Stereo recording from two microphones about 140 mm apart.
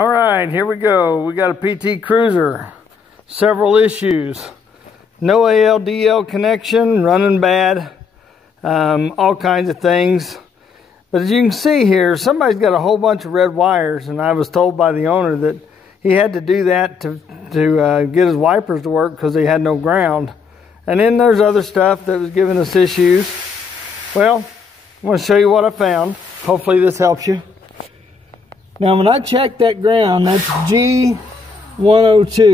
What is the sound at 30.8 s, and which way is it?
Speech, 20° right (ahead or behind).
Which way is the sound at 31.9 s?
50° right (ahead or behind).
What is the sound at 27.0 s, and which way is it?
Speech, 25° right (ahead or behind).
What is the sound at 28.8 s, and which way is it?
A man's voice, 40° right (ahead or behind).